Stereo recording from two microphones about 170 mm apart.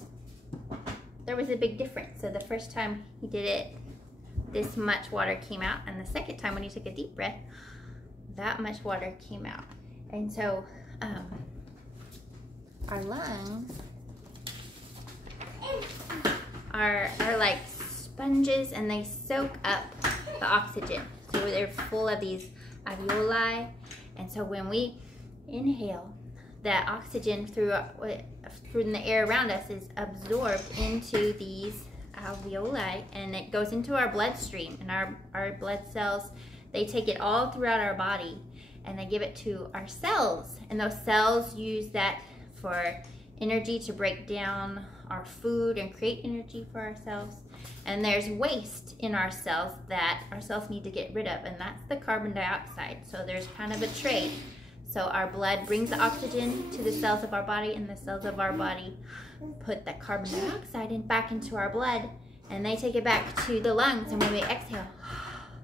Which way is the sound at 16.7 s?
5° left (ahead or behind).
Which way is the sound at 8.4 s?
Centre (ahead or behind).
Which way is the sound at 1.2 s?
5° right (ahead or behind).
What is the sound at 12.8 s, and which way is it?
A woman's voice, 25° right (ahead or behind).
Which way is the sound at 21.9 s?
Centre (ahead or behind).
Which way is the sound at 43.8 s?
Centre (ahead or behind).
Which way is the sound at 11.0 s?
Centre (ahead or behind).